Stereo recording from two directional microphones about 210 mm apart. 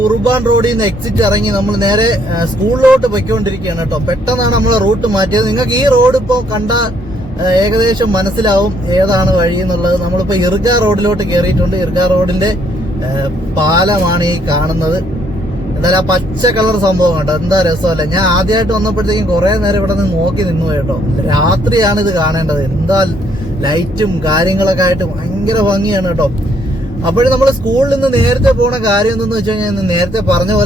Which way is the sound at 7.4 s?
20° right (ahead or behind).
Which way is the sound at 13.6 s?
20° right (ahead or behind).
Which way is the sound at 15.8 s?
20° right (ahead or behind).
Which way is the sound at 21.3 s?
20° right (ahead or behind).